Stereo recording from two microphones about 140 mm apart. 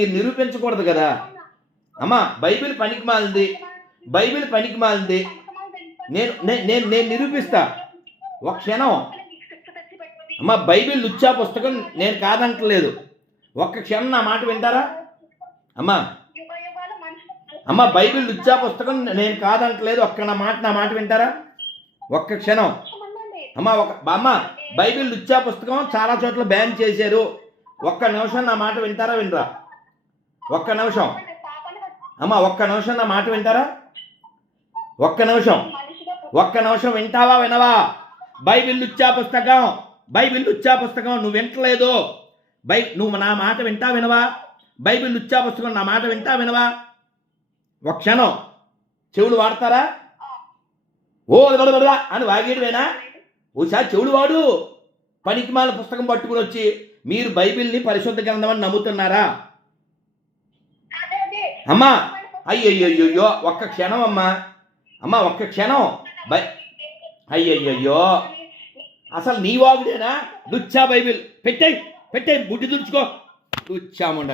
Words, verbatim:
నిరూపించకూడదు కదా అమ్మా. బైబిల్ పనికి మాలింది, బైబిల్ పనికి మాలింది. నేను నేను నేను నిరూపిస్తా ఒక క్షణం అమ్మా. బైబిల్ లుచ్చా పుస్తకం నేను కాదంటలేదు. ఒక్క క్షణం నా మాట వింటారా అమ్మా? అమ్మ బైబిల్ లుచ్చా పుస్తకం నేను కాదంటలేదు. ఒక్క నా మాట నా మాట వింటారా ఒక్క క్షణం అమ్మ? ఒక అమ్మ బైబిల్ లుచ్చా పుస్తకం చాలా చోట్ల బ్యాన్ చేశారు. ఒక్క నిమిషం నా మాట వింటారా వినరా? ఒక్క నిమిషం అమ్మ, ఒక్క నిమిషం నా మాట వింటారా? ఒక్క నిమిషం ఒక్క నిమిషం వింటావా వినవా? బైబిల్ లుచ్చా పుస్తకం, బైబిల్ లుచ్చా పుస్తకం నువ్వు వింటలేదు. బై నువ్వు నా మాట వింటా వినవా? బైబిల్ లుచ్చా పుస్తకం నా మాట వింటా వినవా? ఒక క్షణం చెవులు వాడతారా? ఓ అని వాగేడువేనా? ఓసారి చెవులు వాడు. పనికిమాల పుస్తకం పట్టుకుని వచ్చి మీరు బైబిల్ని పరిశుద్ధ గ్రంథం అని నమ్ముతున్నారా అమ్మా? అయ్యయ్యో ఒక్క క్షణం అమ్మా, అమ్మ ఒక్క క్షణం. బై అయ్యయ్యో అసలు నీ వాగుడేనా? లుచ్చా బైబిల్ పెట్టాయి పెట్టాయి బుడ్డి దుడుచుకో లుచ్చాముండ.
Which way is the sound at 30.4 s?
15° left (ahead or behind).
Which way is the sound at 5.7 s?
20° left (ahead or behind).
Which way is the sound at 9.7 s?
15° left (ahead or behind).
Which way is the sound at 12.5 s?
20° left (ahead or behind).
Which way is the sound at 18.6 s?
15° left (ahead or behind).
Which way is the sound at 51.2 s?
20° left (ahead or behind).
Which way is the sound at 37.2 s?
20° left (ahead or behind).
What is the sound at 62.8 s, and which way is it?
A man's voice, 25° left (ahead or behind).